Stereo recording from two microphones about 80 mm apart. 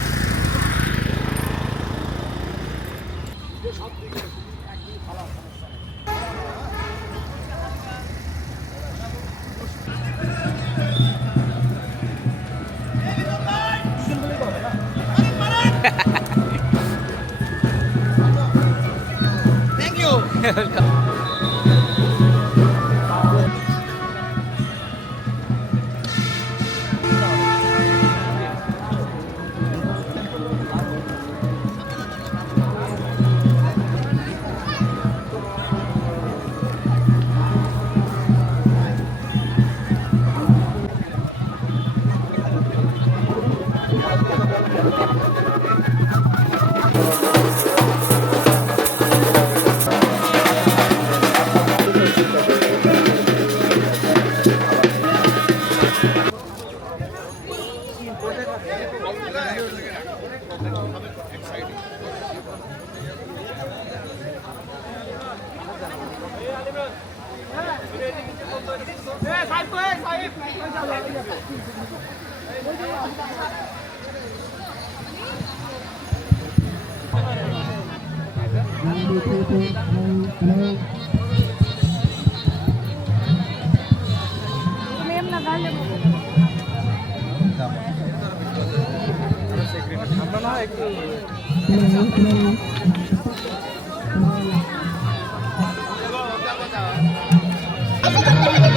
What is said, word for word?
Thank you.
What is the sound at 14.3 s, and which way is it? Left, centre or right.
Music, left.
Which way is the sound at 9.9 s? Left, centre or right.
Left.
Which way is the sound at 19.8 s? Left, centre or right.
Centre.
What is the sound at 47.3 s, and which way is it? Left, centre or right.
Music, centre.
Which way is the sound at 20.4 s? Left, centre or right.
Centre.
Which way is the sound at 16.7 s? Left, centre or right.
Left.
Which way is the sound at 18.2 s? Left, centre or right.
Left.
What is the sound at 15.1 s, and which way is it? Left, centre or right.
Music, centre.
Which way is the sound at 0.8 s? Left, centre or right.
Centre.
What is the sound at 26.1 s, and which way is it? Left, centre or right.
Music, left.